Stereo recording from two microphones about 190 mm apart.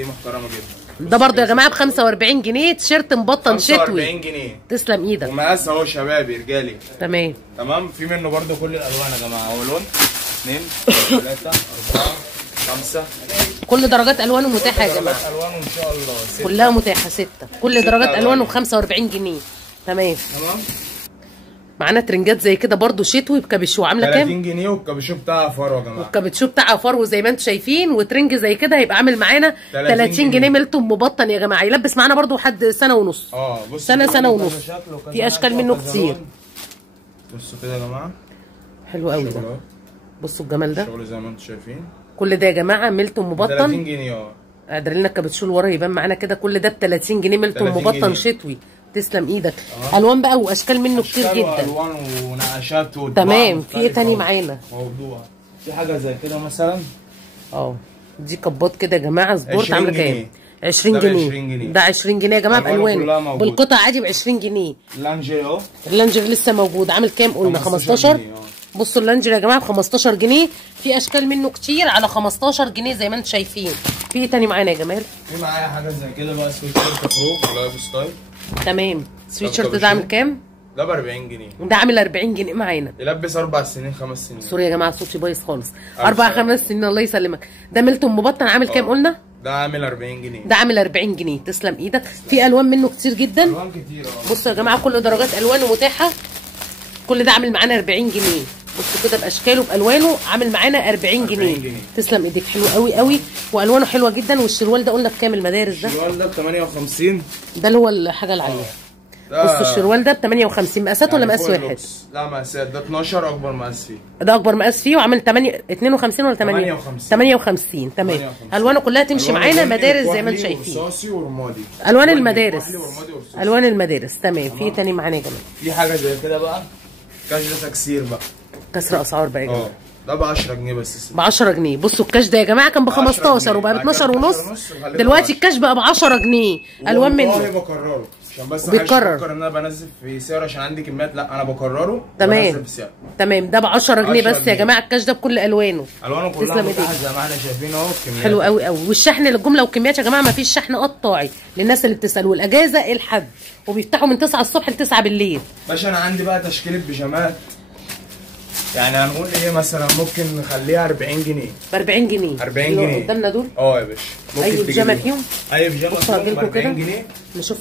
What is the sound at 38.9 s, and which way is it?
Speech, 15° right (ahead or behind).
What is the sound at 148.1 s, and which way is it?
Speech, 5° right (ahead or behind).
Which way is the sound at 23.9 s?
5° right (ahead or behind).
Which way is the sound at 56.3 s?
25° right (ahead or behind).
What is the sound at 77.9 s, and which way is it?
Speech, 20° right (ahead or behind).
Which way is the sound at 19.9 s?
15° right (ahead or behind).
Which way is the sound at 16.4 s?
5° right (ahead or behind).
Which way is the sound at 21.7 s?
5° right (ahead or behind).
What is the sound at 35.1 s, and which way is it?
Speech, 10° right (ahead or behind).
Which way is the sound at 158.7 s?
15° right (ahead or behind).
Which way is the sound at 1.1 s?
5° right (ahead or behind).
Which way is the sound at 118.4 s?
Centre (ahead or behind).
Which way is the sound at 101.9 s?
20° right (ahead or behind).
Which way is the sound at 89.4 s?
Centre (ahead or behind).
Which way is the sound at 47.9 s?
10° right (ahead or behind).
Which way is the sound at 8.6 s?
50° right (ahead or behind).